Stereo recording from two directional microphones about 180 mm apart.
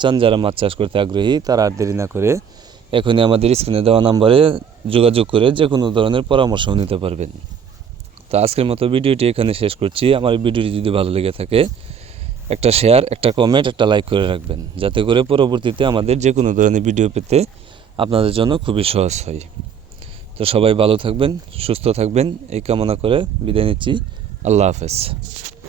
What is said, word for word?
চান, যারা মাছ চাষ করতে আগ্রহী তারা আর দেরি না করে এখনই আমাদের স্ক্রিনে দেওয়া নম্বরে যোগাযোগ করে যে কোনো ধরনের পরামর্শ নিতে পারবেন। তো আজকের মতো ভিডিওটি এখানে শেষ করছি। আমার ভিডিওটি যদি ভালো লেগে থাকে একটা শেয়ার, একটা কমেন্ট, একটা লাইক করে রাখবেন, যাতে করে পরবর্তীতে আমাদের যে কোনো ধরনের ভিডিও পেতে আপনাদের জন্য খুবই সহজ হয়। তো সবাই ভালো থাকবেন, সুস্থ থাকবেন এই কামনা করে বিদায় নিচ্ছি। আল্লাহ হাফেজ।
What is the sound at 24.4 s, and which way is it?
Speech, 40° right (ahead or behind).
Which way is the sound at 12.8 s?
35° right (ahead or behind).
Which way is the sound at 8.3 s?
35° right (ahead or behind).